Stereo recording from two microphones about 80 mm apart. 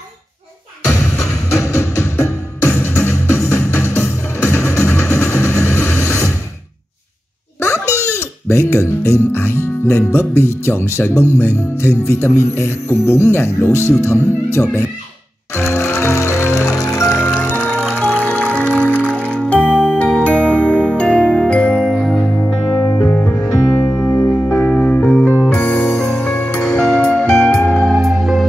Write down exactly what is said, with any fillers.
Bé cần êm ái nên Bobby chọn sợi bông mềm thêm vitamin E cùng bốn nghìn lỗ siêu thấm cho bé.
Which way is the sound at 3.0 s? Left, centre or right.
Left.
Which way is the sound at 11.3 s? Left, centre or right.
Left.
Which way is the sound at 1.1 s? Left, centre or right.
Left.